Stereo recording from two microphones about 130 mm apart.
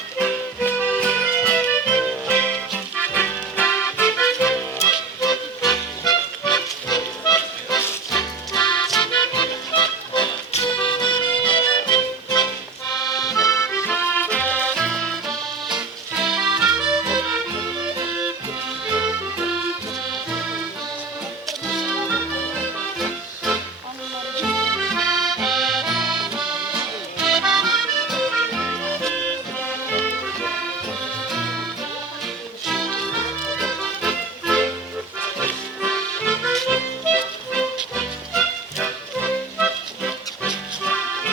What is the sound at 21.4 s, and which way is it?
Music, centre (ahead or behind).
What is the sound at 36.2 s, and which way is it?
Music, 5° left (ahead or behind).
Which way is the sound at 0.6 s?
15° left (ahead or behind).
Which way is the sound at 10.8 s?
35° left (ahead or behind).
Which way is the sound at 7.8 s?
20° left (ahead or behind).